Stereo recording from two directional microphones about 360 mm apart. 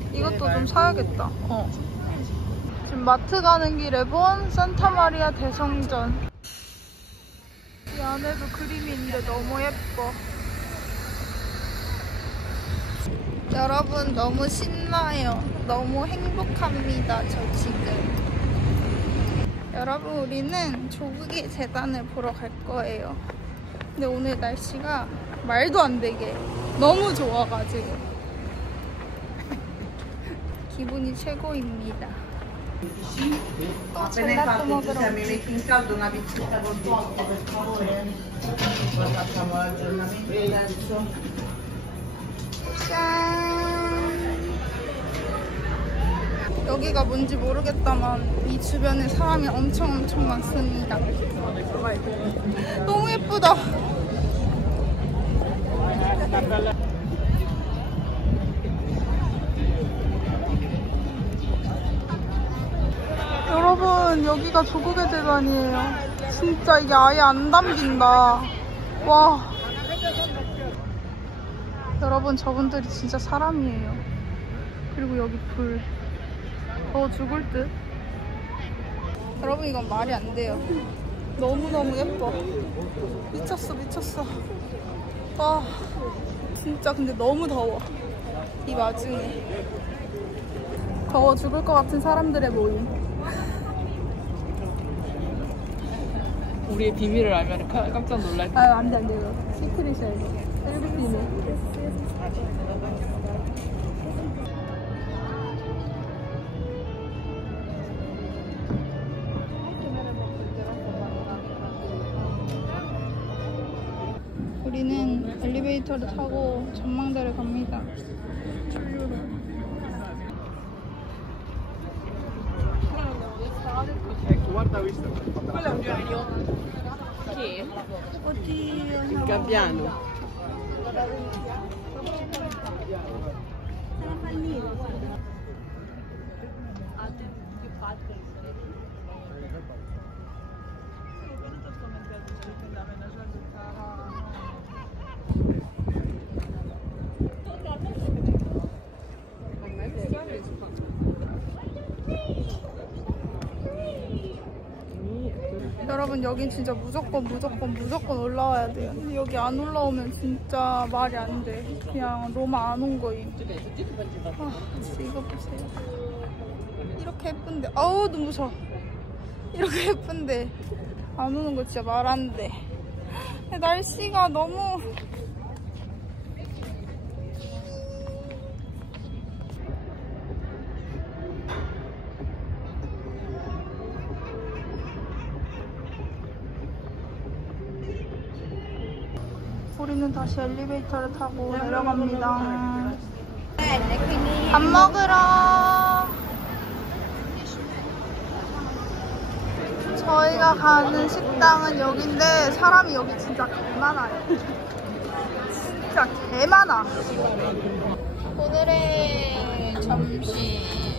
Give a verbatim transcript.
이것도 좀 사야겠다. 어. 지금 마트 가는 길에 본 산타마리아 대성전. 이 안에도 그림이 있는데 너무 예뻐. 여러분 너무 신나요. 너무 행복합니다. 저 지금. 여러분 우리는 조국의 재단을 보러 갈 거예요. 근데 오늘 날씨가 말도 안 되게 너무 좋아가지고 기분이 최고입니다. 젤라또 먹으러 왔지. 짠! 여기가 뭔지 모르겠다만 이 주변에 사람이 엄청 엄청 많습니다. 너무 예쁘다. 여러분 여기가 조국의 재단이에요. 진짜 이게 아예 안 담긴다. 와. 여러분 저분들이 진짜 사람이에요. 그리고 여기 불. 더 죽을 듯. 여러분 이건 말이 안 돼요. 너무너무 예뻐. 미쳤어 미쳤어. 와 진짜 근데 너무 더워. 이 와중에 더워 죽을 것 같은 사람들의 모임. 우리의 비밀을 알면 깜짝 놀랄 거야. 아유 안돼 안돼 이거 시크릿이야 이거. 일곱 비밀. 우리는 엘리베이터를 타고 전망대를 갑니다. Il gabbiano. 여러분 여긴 진짜 무조건 무조건 무조건 올라와야 돼요. 근데 여기 안 올라오면 진짜 말이 안 돼. 그냥 로마 안 온 거임. 아, 진짜 이거 보세요. 이렇게 예쁜데 아우 눈부셔. 이렇게 예쁜데 안 오는 거 진짜 말 안 돼. 날씨가 너무 우리는 다시 엘리베이터를 타고 내려갑니다. 밥 먹으러 저희가 가는 식당은 여긴데 사람이 여기 진짜 개 많아요. 진짜 개 많아. 오늘의 점심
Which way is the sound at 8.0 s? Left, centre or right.
Centre.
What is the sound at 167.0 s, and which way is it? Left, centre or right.
Speech, centre.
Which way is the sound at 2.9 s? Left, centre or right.
Centre.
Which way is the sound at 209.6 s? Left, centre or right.
Centre.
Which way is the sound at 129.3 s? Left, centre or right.
Left.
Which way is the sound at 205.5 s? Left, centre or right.
Centre.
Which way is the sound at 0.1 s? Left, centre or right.
Centre.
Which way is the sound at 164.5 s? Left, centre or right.
Centre.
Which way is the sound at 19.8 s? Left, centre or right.
Centre.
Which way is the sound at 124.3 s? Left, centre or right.
Centre.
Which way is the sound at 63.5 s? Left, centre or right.
Centre.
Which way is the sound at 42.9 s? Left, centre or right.
Centre.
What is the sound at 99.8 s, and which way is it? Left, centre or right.
A woman's voice, centre.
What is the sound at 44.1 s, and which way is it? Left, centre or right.
Music, centre.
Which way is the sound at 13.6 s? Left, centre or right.
Centre.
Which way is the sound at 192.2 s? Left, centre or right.
Centre.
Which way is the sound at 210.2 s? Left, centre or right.
Centre.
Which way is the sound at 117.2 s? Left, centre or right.
Centre.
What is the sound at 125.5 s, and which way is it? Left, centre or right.
Speech, centre.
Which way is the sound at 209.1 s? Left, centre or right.
Centre.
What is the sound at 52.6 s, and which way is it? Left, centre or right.
Speech, centre.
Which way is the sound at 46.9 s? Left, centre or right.
Centre.